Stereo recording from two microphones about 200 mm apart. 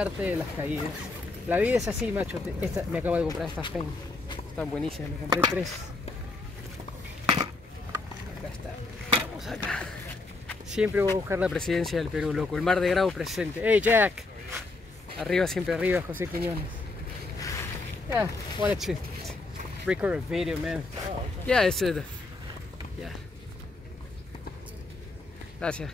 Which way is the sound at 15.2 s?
Centre (ahead or behind).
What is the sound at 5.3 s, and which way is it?
Speech, 20° right (ahead or behind).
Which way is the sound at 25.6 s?
5° left (ahead or behind).